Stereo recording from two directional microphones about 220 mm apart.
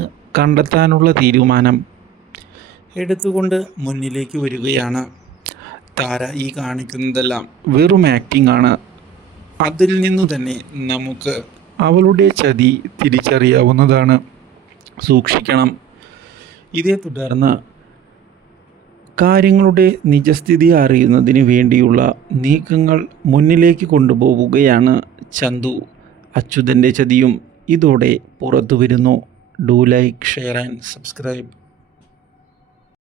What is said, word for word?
കണ്ടെത്താനുള്ള തീരുമാനം എടുത്തുകൊണ്ട് മുന്നിലേക്ക് വരികയാണ്. താര ഈ കാണിക്കുന്നതെല്ലാം വെറും ആക്ടിംഗ് ആണ്. അതിൽ നിന്നു തന്നെ നമുക്ക് അവളുടെ ചതി തിരിച്ചറിയാവുന്നതാണ്. സൂക്ഷിക്കണം. ഇതേ തുടർന്ന് കാര്യങ്ങളുടെ നിജസ്ഥിതി അറിയുന്നതിന് വേണ്ടിയുള്ള നീക്കങ്ങൾ മുന്നിലേക്ക് കൊണ്ടുപോവുകയാണ് ചന്തു. അച്യുതൻ്റെ ചതിയും ഇതോടെ പുറത്തു വരുന്നു. Do like, share and subscribe.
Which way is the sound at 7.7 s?
45° right (ahead or behind).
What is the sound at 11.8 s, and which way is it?
Speech, 50° right (ahead or behind).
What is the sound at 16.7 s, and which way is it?
Speech, 40° right (ahead or behind).